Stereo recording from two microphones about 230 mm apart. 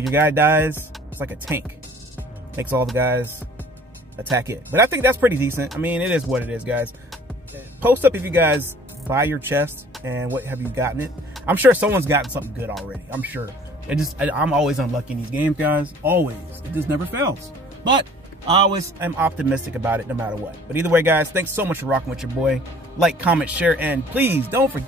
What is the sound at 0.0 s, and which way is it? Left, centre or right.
Speech, centre.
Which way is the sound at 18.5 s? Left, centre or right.
Centre.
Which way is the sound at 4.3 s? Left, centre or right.
Centre.